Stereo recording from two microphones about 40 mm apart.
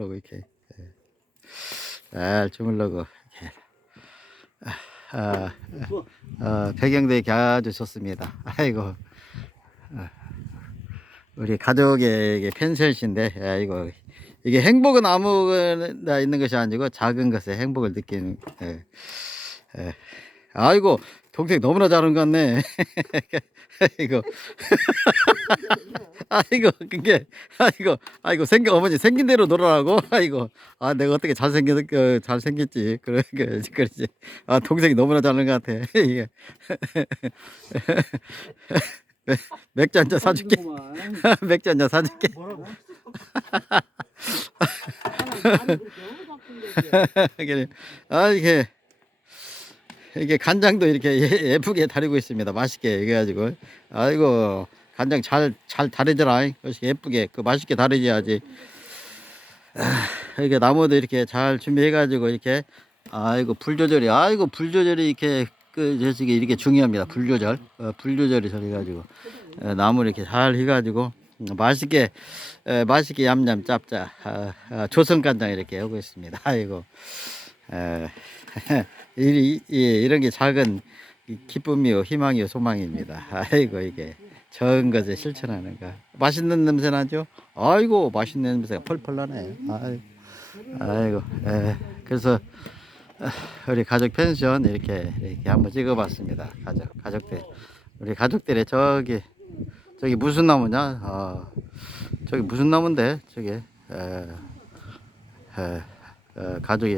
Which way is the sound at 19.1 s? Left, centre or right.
Centre.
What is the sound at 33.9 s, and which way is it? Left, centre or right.
Speech, right.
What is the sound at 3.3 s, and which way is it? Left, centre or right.
Speech, right.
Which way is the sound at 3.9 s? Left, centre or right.
Right.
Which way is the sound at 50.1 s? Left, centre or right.
Centre.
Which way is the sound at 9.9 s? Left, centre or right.
Right.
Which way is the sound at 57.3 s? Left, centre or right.
Centre.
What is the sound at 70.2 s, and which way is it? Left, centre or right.
Speech, right.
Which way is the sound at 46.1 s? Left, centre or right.
Centre.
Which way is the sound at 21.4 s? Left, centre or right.
Right.